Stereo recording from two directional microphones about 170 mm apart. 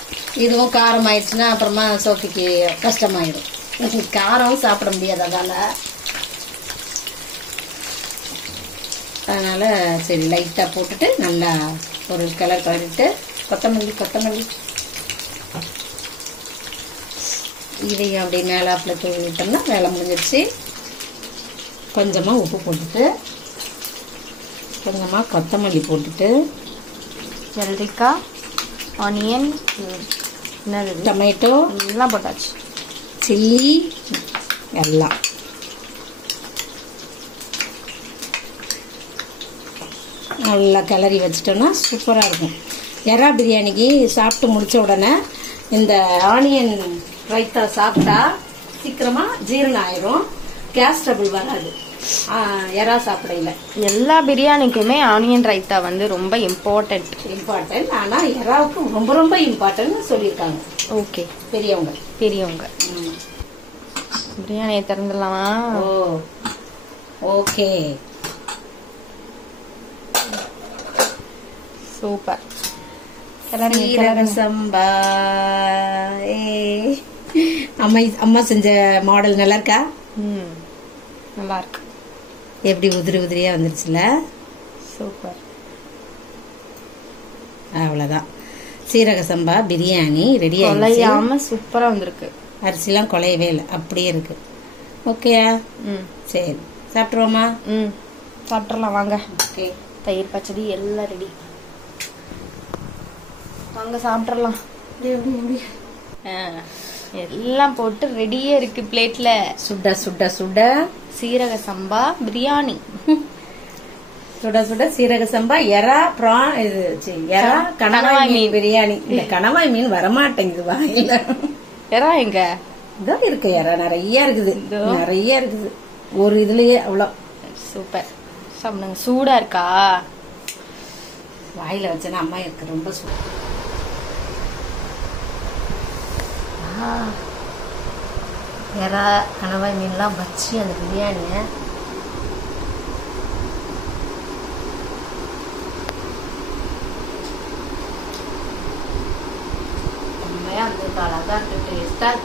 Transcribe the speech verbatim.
இதுவும் காரம் ஆயிடுச்சுன்னா அப்புறமா சோஃபிக்கு கஷ்டமாயிடும். காரம் சாப்பிட முடியாது, அதால் அதனால் சரி லைட்டாக போட்டுட்டு நல்லா ஒரு கலர் கலரிட்டு கொத்தமல்லி கொத்தமல்லி இதையும் அப்படியே மேலாப்பில் தூவி விட்டோம்னா வேலை முடிஞ்சிடுச்சு. கொஞ்சமாக உப்பு போட்டுட்டு கொஞ்சமாக கொத்தமல்லி போட்டுட்டு வெள்ளரிக்காய் ஆனியன் என்னது டொமேட்டோ எல்லாம் போட்டாச்சு, சில்லி எல்லாம் நல்லா கிளறி வச்சிட்டோன்னா சூப்பராக இருக்கும். எறா பிரியாணிக்கு சாப்பிட்டு முடித்த உடனே இந்த ஆனியன் ரைத்தா சாப்பிட்டா சீக்கிரமாக ஜீரணம் ஆயிரும், கேஸ் ட்ரபிள் வராது எறா சாப்பிடையில. எல்லா பிரியாணிக்குமே ஆனியன் ரைத்தா வந்து ரொம்ப இம்பார்ட்டன்ட் இம்பார்ட்டன்ட் ஆனால் எறாவுக்கு ரொம்ப ரொம்ப இம்பார்ட்டன்ட்னு சொல்லியிருக்காங்க. ஓகே, பெரியவங்க பெரியவங்க பிரியாணியை திறந்துடலாமா? ஓ ஓகே, சூப்பர். சம்பா அம்மா அம்மா செஞ்ச மாடல் நல்லா இருக்கா? ம் நல்லா இருக்கு. எப்படி உதிரி உதிரியா வந்துருச்சுல, சூப்பர். அவ்வளோதான், சீரக சம்பா பிரியாணி ரெடி ஆகியாம சூப்பராக வந்திருக்கு. அரிசிலாம் குலையவே இல்லை, அப்படியே இருக்கு. ஓகேயா? ம் சரி, சாப்பிட்ருவோமா? ம் சாப்பிட்றலாம் வாங்க. ஓகே, தயிர் பச்சடி எல்லாம் ரெடி, வாங்க சாப்பிட்றலாம். எல்லாம் போட்டு ரெடியே இருக்கு பிளேட்ல. சுட சுட சுட சீரக சம்பா பிரியாணி, சுட சுட சீரக சம்பா எறா ப்ரான் இது எறா கணவாய் மீன் பிரியாணி. இந்த கணவாய் மீன் வரமாட்டேங்குது வாயில. எறா எங்க இதோ இருக்கு, எறா நிறைய இருக்குது, நிறைய இருக்குது ஒரு இதுலயே. அவ்வளோ சூப்பர். சாப்பிடுங்க, சூடா இருக்கா? வாயில வச்சேன்னா அம்மா இருக்கு ரொம்ப சூப்பர். எறா கணவாய் மீன்லாம் வச்சு அந்த பிரியாணியை செம்மையாக இருந்திருக்கு, அழகாக இருக்கு, டேஸ்டாக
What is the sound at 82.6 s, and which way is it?
Speech, 60° left (ahead or behind).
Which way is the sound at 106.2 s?
Centre (ahead or behind).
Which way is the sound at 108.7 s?
Centre (ahead or behind).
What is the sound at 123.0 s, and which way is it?
A woman's voice, 15° left (ahead or behind).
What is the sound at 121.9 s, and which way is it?
A woman's voice, centre (ahead or behind).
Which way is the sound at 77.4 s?
60° left (ahead or behind).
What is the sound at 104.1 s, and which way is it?
A woman's voice, 5° right (ahead or behind).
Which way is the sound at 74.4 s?
55° left (ahead or behind).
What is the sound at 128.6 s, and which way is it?
A woman's voice, 5° right (ahead or behind).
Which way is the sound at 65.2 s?
5° right (ahead or behind).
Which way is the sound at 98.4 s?
5° right (ahead or behind).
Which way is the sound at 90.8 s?
Centre (ahead or behind).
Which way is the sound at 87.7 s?
60° left (ahead or behind).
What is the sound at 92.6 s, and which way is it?
A woman's voice, 60° left (ahead or behind).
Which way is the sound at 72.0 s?
5° right (ahead or behind).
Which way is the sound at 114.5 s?
10° left (ahead or behind).